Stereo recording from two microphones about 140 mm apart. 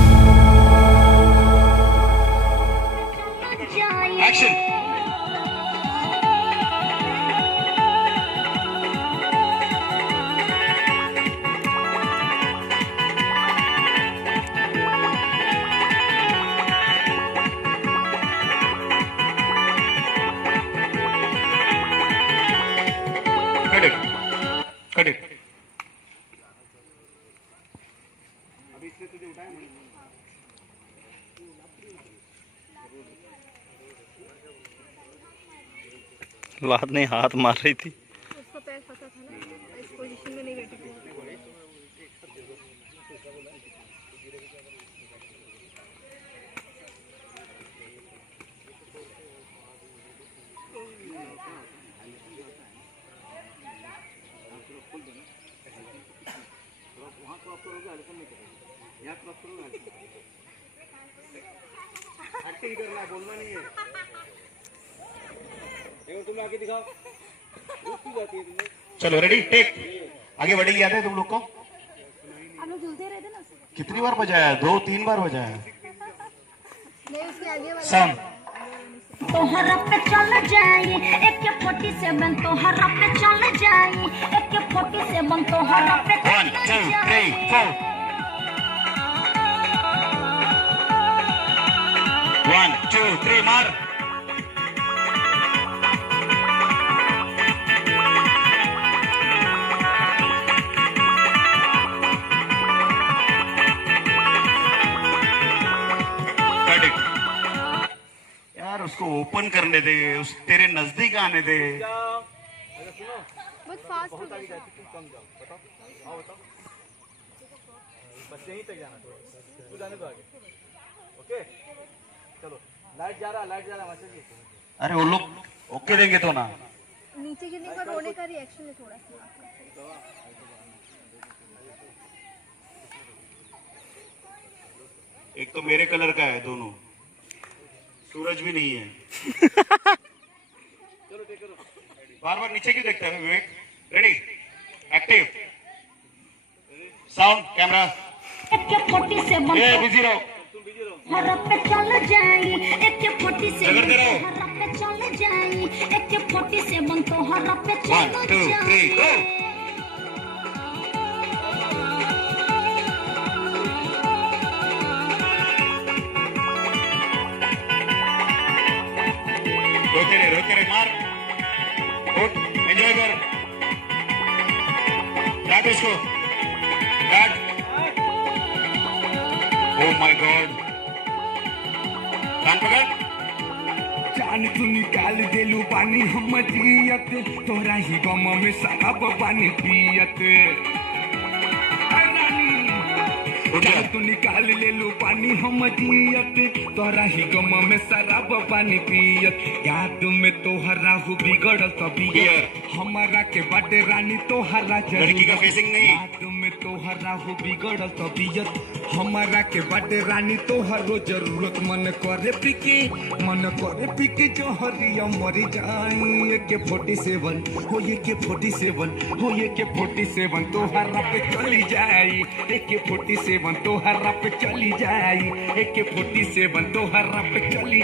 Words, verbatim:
Action. Cut it. Cut it. बात नहीं, हाथ मार रही थी। उसका पैर फंसा था ना, इस पोजीशन में नहीं बैठी थी। वहाँ क्रॉस करोगे हल्का नहीं करोगे, यहाँ क्रॉस करोगे हल्का। एक्टिंग करना, बोलना नहीं है। तुम आगे दिखाओ। जाती है तुम्हें। चलो रेडी, टेक। आगे बढ़ेगी, याद है तुम लोग को? हम लोग झूलते रहते ना। कितनी बार बजाया? दो तीन बार बजाया। नहीं, उसके आगे वाला सम तो हरा पे चल जाए एक फोर्टी सेवन, तो हरा पे चल जाए एक फोर्टी सेवन, तो हरा पे one two three four one two three मार। यार उसको ओपन करने दे, उस तेरे नजदीक आने दे। बहुत फास्ट हो गया। कम जाओ, बताओ, आओ बताओ। बस यहीं तक जाना, थोड़ा जाने दो आगे। ओके चलो, लाइट जा रहा, लाइट जा रहा मास्टर जी। अरे वो लोग ओके देंगे तो ना। नीचे गिरने पर रोने का रिएक्शन है थोड़ा सा। एक तो मेरे कलर का है दोनों, सूरज भी नहीं है। चलो टेक करो। बार बार नीचे क्यों देखता है विवेक? Ready, active, sound, camera. ये बिजी रहो, तुम बिजी रहो। हरा पे चल जाए एक फोर्टी सेवन, हरा पे चल जाए एक फोर्टी सेवन, तो हरा पे चल जाए। One two three go. रोके रे, रोके रे, मार, उठ, एंजॉय कर, काट उसको, काट। ओह माय गॉड, कान पकड़। जान तू निकाल देलू पानी हम जियत, तोरा ही गम में शराब पानी पियत। जान तू निकाल लेलू पानी हम जियत, तोरा ही गम में शराब पानी पियत। याद में तोहरा हो बिगड़ल तबीयत, हमारा के बाटे रानी तोहरा लड़की का फेसिंग नहीं। याद में तोहरा हो बिगड़ल तबीयत, हमारा के बाटे रानी तोहरो जरूरत। मन करे पिके, मन करे पिके जोहरिया मरी जाई। ये के फोर्टी सेवन हो, ये के फोर्टी सेवन हो, ये के फोर्टी सेवन, तोहरा पे चली जाई। ये के फोर्टी सेवन तोहरा पे चली जाई, एक फोर्टी सेवन तोहरा पे चली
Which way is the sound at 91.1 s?
25° left (ahead or behind).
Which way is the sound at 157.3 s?
40° left (ahead or behind).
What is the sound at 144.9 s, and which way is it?
Speech, 55° left (ahead or behind).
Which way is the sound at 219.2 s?
5° right (ahead or behind).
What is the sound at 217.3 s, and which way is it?
Speech, 25° right (ahead or behind).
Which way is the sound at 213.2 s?
20° right (ahead or behind).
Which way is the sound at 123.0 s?
20° right (ahead or behind).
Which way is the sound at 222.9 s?
25° left (ahead or behind).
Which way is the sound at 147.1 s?
45° left (ahead or behind).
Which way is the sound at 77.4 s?
25° left (ahead or behind).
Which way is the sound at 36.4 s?
5° right (ahead or behind).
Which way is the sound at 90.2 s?
25° left (ahead or behind).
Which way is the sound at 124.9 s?
50° right (ahead or behind).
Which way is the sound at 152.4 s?
5° left (ahead or behind).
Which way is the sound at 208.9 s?
15° right (ahead or behind).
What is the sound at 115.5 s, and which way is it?
Speech, centre (ahead or behind).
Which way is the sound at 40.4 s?
10° left (ahead or behind).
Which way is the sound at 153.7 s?
55° left (ahead or behind).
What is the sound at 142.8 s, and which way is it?
Music, 15° left (ahead or behind).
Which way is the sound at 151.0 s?
20° left (ahead or behind).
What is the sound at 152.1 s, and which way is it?
Speech, 40° left (ahead or behind).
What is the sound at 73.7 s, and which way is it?
A man's voice, 25° right (ahead or behind).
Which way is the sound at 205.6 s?
15° right (ahead or behind).